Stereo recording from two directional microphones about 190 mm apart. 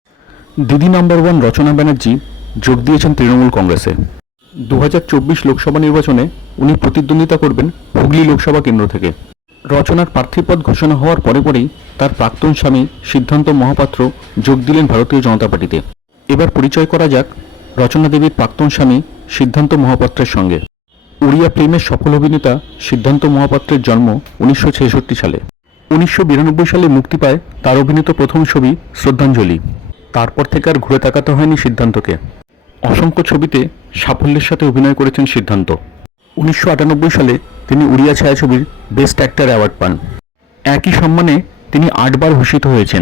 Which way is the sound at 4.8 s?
30° left (ahead or behind).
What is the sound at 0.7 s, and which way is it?
A man's voice, 40° left (ahead or behind).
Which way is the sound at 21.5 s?
35° left (ahead or behind).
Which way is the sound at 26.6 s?
30° left (ahead or behind).